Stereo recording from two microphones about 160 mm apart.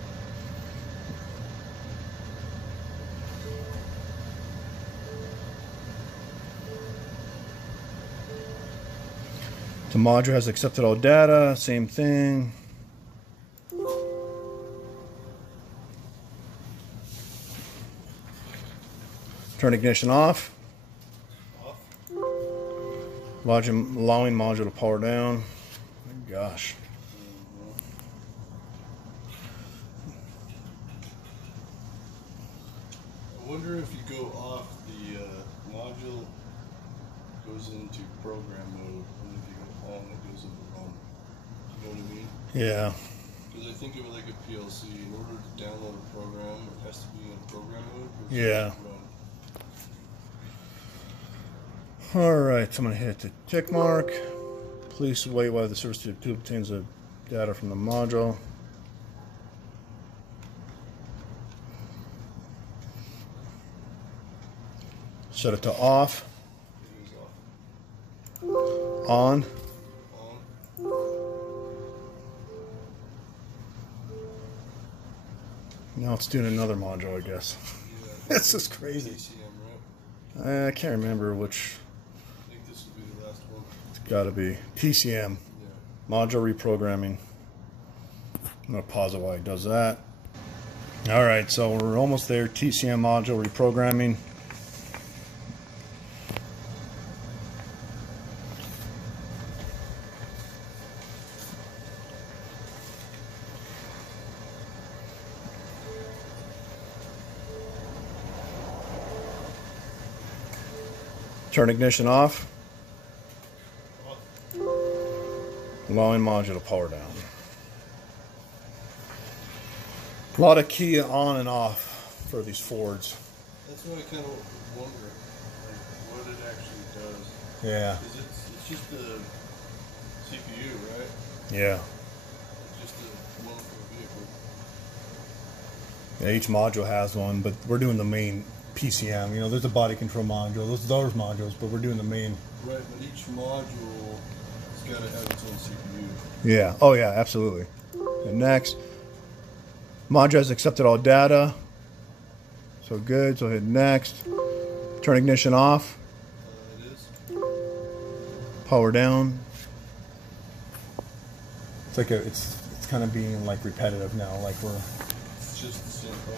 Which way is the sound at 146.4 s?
10° left (ahead or behind).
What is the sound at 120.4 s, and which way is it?
Speech, 10° left (ahead or behind).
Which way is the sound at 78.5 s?
20° left (ahead or behind).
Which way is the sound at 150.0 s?
Centre (ahead or behind).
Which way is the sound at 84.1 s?
5° left (ahead or behind).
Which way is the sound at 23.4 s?
5° left (ahead or behind).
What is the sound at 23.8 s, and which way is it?
A man's voice, 5° left (ahead or behind).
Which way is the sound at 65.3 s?
5° left (ahead or behind).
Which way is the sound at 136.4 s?
15° left (ahead or behind).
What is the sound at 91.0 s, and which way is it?
Speech, centre (ahead or behind).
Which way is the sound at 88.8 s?
5° left (ahead or behind).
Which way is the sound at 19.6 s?
15° left (ahead or behind).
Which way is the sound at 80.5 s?
Centre (ahead or behind).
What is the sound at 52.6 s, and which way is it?
Speech, 20° left (ahead or behind).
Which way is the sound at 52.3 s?
5° left (ahead or behind).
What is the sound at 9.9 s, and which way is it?
Speech, 10° left (ahead or behind).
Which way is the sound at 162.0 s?
20° left (ahead or behind).